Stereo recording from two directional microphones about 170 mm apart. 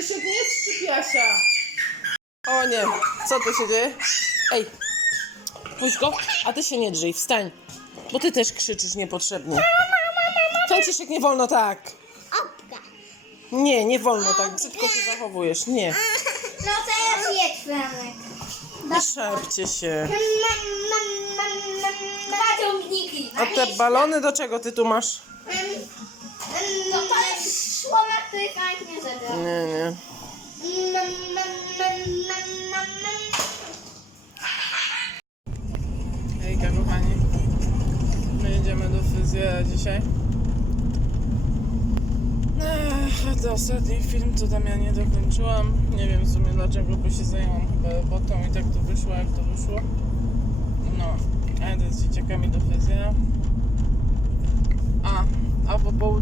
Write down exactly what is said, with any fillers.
Krzykniesz czy Piasia? O nie, co tu się dzieje? Ej, puść go, a ty się nie drzyj, wstań. Bo ty też krzyczysz niepotrzebnie. Franciszek, nie wolno tak. Nie, nie wolno tak, brzydko się zachowujesz, nie. No to ja zjedz, Franek. Nie szarpcie się. A te balony do czego ty tu masz? No to jest słoma, który Franek nie zebrał. Nie, nie. Hejka kochani. My jedziemy do fryzjera dzisiaj. Ech, to ostatni film, co tam ja nie dokończyłam. Nie wiem w sumie dlaczego, bo się zajęłam chyba robotą i tak to wyszło, jak to wyszło. No, a jadę z dzieciakami do fryzjera. A, a po południu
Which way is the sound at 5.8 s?
40° left (ahead or behind).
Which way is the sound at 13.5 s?
45° left (ahead or behind).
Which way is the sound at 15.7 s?
35° left (ahead or behind).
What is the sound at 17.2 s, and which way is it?
Children playing, 20° left (ahead or behind).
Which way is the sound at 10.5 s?
40° left (ahead or behind).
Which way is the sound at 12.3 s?
40° left (ahead or behind).